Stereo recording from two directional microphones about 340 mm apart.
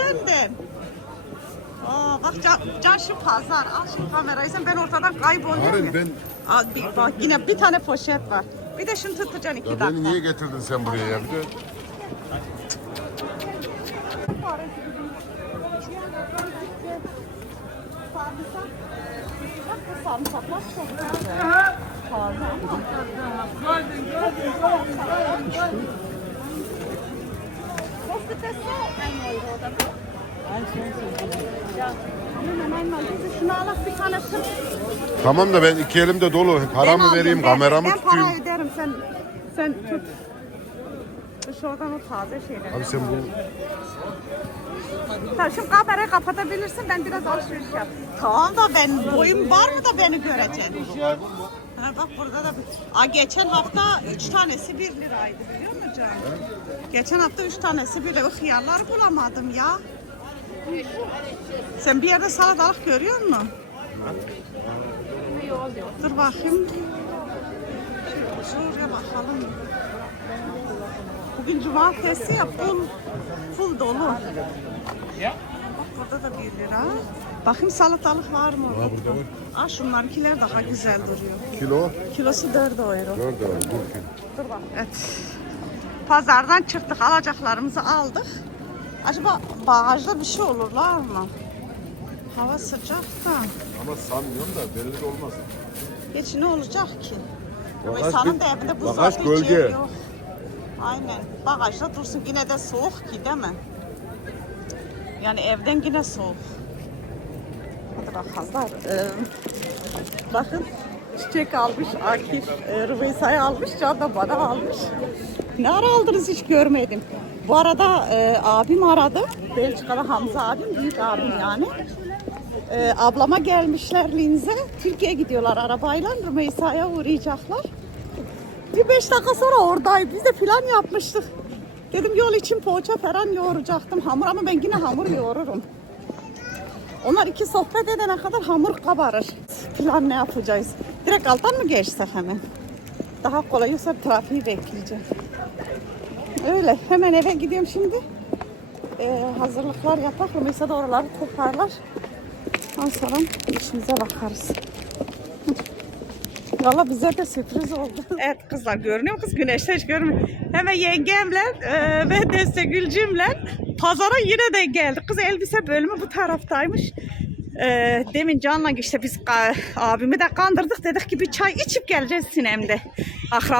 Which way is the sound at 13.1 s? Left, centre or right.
Centre.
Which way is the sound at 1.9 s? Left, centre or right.
Centre.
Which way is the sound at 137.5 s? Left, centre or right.
Centre.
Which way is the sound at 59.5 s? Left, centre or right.
Centre.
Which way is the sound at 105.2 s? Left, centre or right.
Centre.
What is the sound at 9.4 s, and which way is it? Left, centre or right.
Speech, centre.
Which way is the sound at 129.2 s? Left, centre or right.
Centre.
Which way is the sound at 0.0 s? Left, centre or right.
Centre.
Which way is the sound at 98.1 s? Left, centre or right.
Centre.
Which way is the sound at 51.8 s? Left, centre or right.
Centre.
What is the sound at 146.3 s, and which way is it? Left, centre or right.
Speech, centre.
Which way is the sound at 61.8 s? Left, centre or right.
Centre.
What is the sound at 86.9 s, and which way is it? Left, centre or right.
Speech, centre.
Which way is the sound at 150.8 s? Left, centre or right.
Centre.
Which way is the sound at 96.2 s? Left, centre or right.
Centre.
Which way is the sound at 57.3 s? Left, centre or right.
Centre.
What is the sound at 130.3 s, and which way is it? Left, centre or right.
Speech, centre.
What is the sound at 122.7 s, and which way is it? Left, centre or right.
Speech, centre.